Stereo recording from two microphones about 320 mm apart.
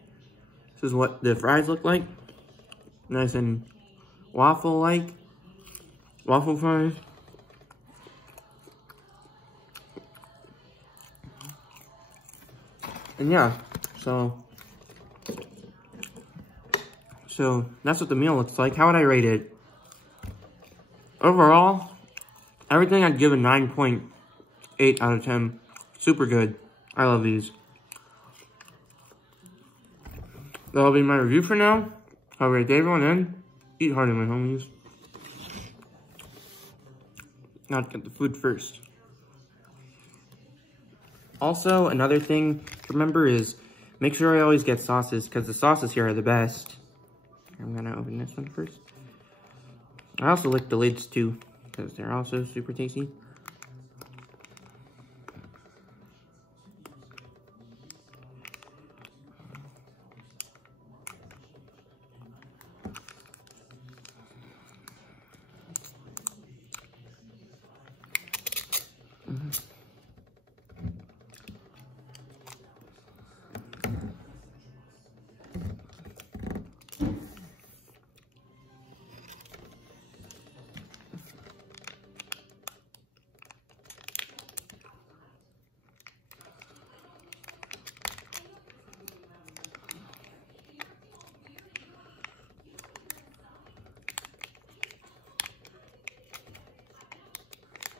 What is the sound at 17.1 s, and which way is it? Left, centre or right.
Speech, centre.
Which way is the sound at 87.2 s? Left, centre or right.
Centre.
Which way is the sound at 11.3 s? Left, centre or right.
Centre.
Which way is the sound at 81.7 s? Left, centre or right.
Centre.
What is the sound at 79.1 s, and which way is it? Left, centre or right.
Sewing machine, right.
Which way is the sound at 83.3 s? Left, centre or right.
Centre.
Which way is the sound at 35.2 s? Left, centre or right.
Right.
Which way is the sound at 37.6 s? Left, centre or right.
Centre.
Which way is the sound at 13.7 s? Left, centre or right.
Left.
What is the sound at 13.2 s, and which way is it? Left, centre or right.
Speech, centre.